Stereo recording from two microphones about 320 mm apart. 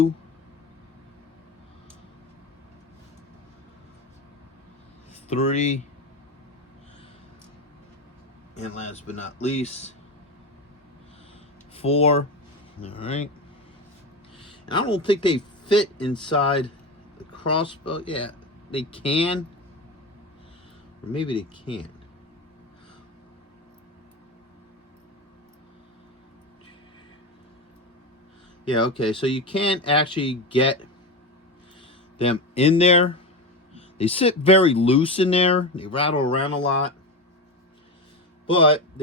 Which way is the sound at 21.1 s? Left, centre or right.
Centre.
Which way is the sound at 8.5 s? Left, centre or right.
Left.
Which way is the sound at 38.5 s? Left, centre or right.
Centre.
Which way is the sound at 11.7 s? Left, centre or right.
Centre.